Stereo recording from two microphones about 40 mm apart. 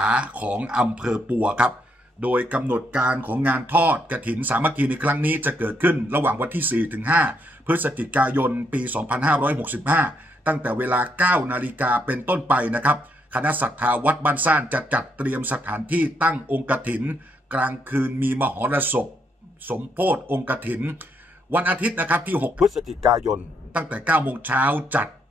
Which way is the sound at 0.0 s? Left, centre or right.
Right.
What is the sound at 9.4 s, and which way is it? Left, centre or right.
Speech, right.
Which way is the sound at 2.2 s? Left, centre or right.
Right.